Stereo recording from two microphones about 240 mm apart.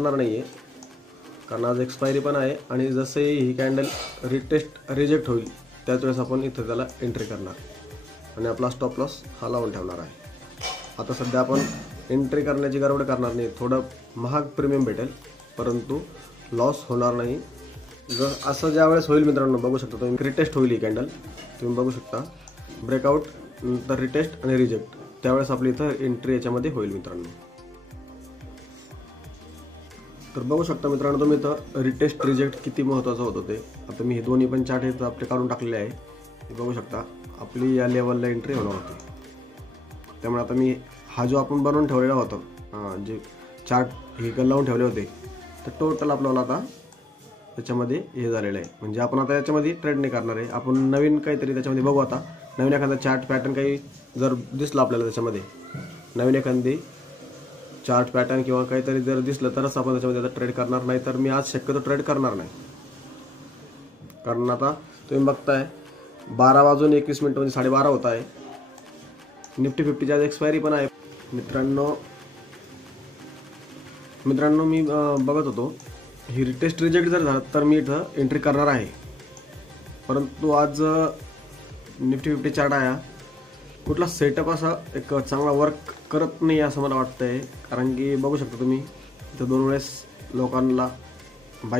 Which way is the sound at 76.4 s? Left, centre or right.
Centre.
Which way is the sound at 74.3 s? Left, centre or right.
Centre.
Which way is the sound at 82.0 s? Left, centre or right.
Centre.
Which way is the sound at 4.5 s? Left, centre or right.
Centre.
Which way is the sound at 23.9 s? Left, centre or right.
Centre.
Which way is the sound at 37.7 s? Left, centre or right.
Centre.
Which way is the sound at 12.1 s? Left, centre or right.
Centre.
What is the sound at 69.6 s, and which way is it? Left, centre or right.
Speech, centre.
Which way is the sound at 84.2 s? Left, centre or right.
Centre.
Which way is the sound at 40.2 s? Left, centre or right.
Centre.